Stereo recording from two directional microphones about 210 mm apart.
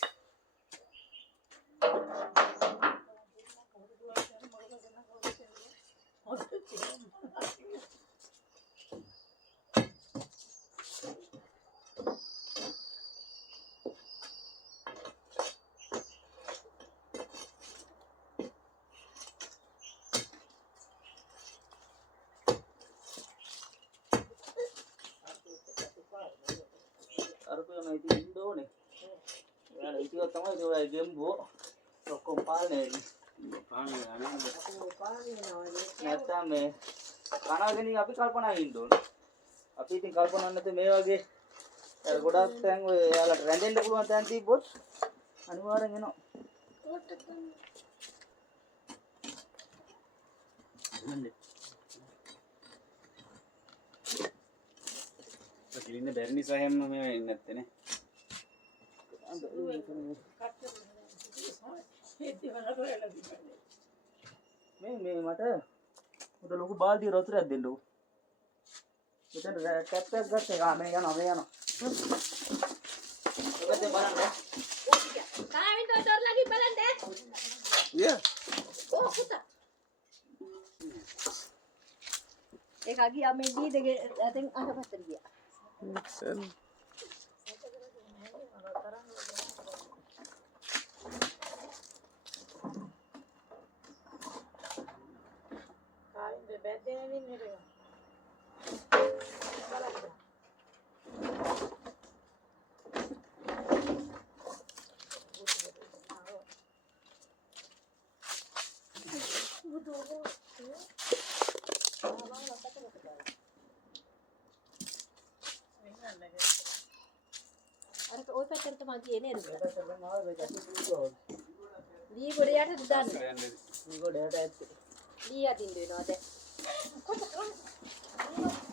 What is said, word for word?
Arpa yang itu Indo nih, ya itu tengah itu lagi gembo, toko panen, panen, anak neta me, karena gini api kalpana Indo, api ini kalpana nanti me lagi, ya goda teng, ya lah renden dulu nanti nanti bos, anu orang ini, mana? Ini dari ini saya memang ingat ini. Me me mata, udah logo baldi rotu ada dulu. Kita dah capek gak sih? Ah, me ya no, me ya no. Coba deh balan deh. Kami tuh dor lagi balan deh. Iya. Oh kita. एक आगे हमें दी देंगे I think आगे बस चल गया चल Kine दे बैठे नहीं मेरे अरे तो ओए पे चल तो मांगी ये नहीं रुका चल रहा है बेटा तू तो ली बड़े यार तो दान ली बड़े यार ली या दिन दे ना दे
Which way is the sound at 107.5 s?
35° left (ahead or behind).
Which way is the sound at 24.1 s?
15° right (ahead or behind).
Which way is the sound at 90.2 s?
15° right (ahead or behind).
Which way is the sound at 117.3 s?
20° left (ahead or behind).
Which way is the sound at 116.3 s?
15° left (ahead or behind).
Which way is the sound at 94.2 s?
5° right (ahead or behind).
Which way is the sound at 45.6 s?
5° right (ahead or behind).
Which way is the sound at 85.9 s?
5° right (ahead or behind).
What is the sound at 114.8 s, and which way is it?
Biting, 35° right (ahead or behind).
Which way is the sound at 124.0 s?
25° right (ahead or behind).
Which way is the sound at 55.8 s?
35° left (ahead or behind).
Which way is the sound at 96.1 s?
15° right (ahead or behind).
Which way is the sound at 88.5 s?
20° right (ahead or behind).